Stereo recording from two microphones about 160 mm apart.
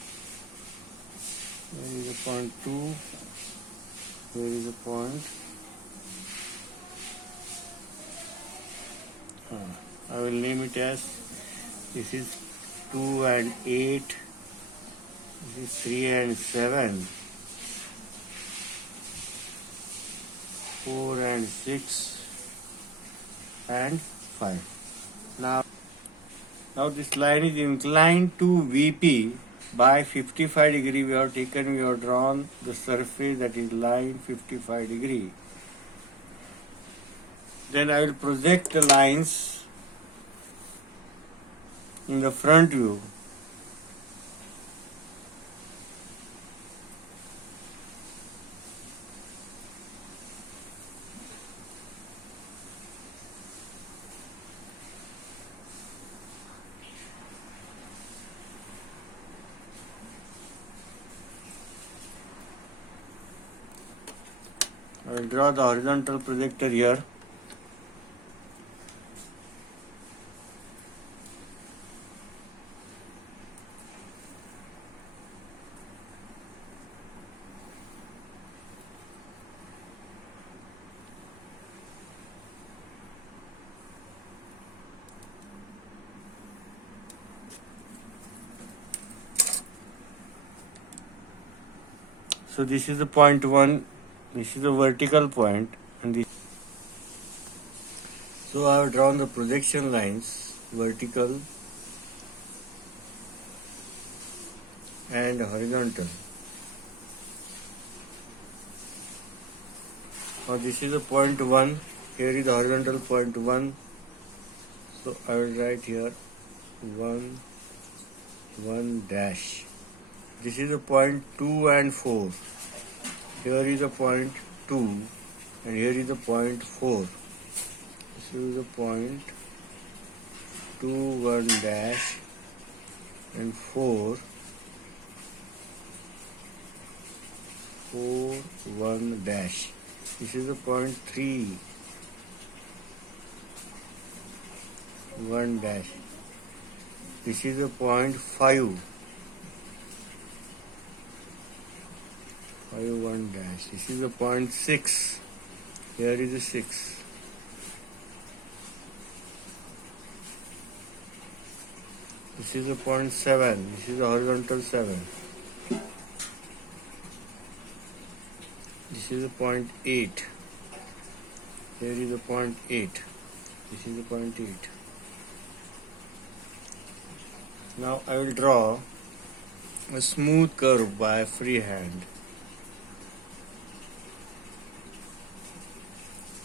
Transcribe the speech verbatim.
There is a point two. There is a point. Uh, I will name it as this is two and eight. This is three and seven. Four and six and five. Now, now this line is inclined to V P by fifty-five degree. We have taken, we have drawn the surface that is line fifty-five degree. Then I will project the lines in the front view. I will draw the horizontal projector here. So this is the point one. This is a vertical point, and this. So I have drawn the projection lines, vertical and horizontal. Now this is a point one. Here is the horizontal point one. So I will write here one, one dash. This is a point two and four. Here is a point two and here is a point four. This is a point two, one dash and four, four, one dash. This is a point three, one dash. This is a point five. five, one dash. This is a point six. Here is a six. This is a point seven. This is a horizontal seven. This is a point eight. Here is a point eight. This is a point eight. Now I will draw a smooth curve by freehand.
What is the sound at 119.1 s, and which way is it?
Speech, 70° right (ahead or behind).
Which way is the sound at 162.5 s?
65° right (ahead or behind).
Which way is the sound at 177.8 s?
50° right (ahead or behind).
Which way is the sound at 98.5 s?
70° right (ahead or behind).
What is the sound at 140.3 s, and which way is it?
Speech, 55° right (ahead or behind).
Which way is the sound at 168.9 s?
75° right (ahead or behind).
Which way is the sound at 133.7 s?
65° right (ahead or behind).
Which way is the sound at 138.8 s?
70° right (ahead or behind).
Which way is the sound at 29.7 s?
40° right (ahead or behind).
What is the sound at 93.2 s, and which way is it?
Speech, 60° right (ahead or behind).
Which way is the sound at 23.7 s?
35° right (ahead or behind).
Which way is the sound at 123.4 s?
65° right (ahead or behind).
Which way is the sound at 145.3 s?
60° right (ahead or behind).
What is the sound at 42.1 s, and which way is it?
Speech, 45° right (ahead or behind).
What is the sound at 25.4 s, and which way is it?
Speech, 30° right (ahead or behind).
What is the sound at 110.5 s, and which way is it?
Speech, 50° right (ahead or behind).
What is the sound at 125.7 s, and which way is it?
Speech, 60° right (ahead or behind).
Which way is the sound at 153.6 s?
65° right (ahead or behind).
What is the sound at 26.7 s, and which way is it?
Speech, 35° right (ahead or behind).